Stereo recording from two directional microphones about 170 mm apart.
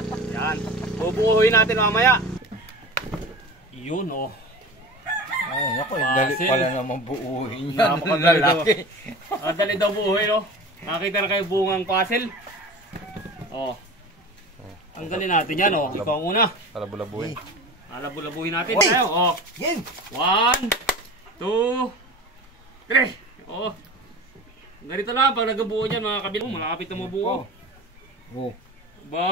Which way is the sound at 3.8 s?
50° left (ahead or behind).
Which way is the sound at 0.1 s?
10° left (ahead or behind).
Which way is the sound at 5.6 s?
50° left (ahead or behind).